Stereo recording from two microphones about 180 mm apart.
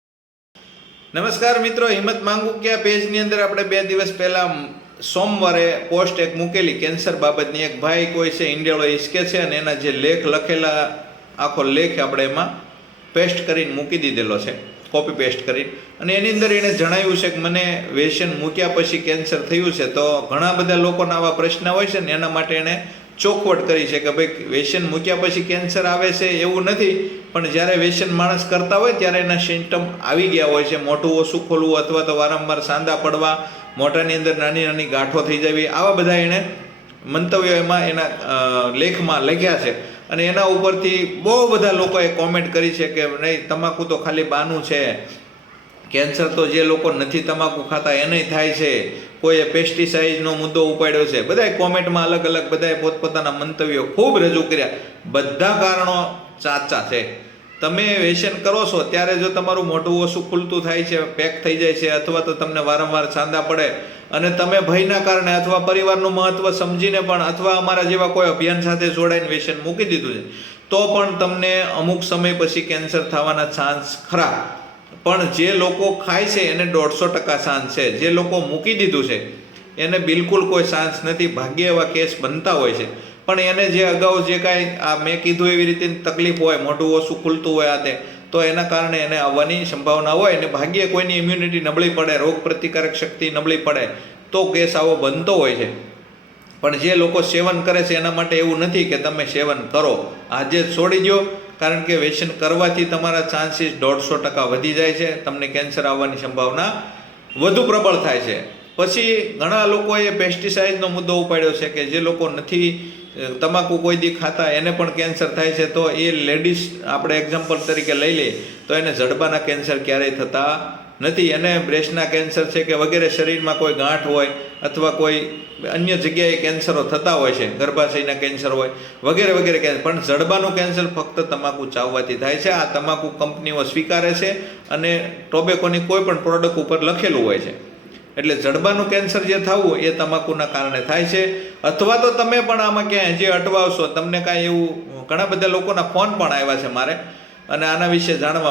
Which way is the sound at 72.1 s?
10° left (ahead or behind).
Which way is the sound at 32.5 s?
10° left (ahead or behind).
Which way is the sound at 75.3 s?
10° left (ahead or behind).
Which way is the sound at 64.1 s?
10° left (ahead or behind).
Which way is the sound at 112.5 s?
10° left (ahead or behind).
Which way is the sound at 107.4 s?
10° left (ahead or behind).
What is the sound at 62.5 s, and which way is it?
A man's voice, 10° left (ahead or behind).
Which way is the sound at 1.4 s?
10° left (ahead or behind).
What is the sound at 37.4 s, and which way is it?
A man's voice, 10° left (ahead or behind).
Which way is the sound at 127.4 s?
10° left (ahead or behind).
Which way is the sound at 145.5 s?
10° left (ahead or behind).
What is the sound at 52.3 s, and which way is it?
A man's voice, 40° right (ahead or behind).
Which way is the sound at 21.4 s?
10° left (ahead or behind).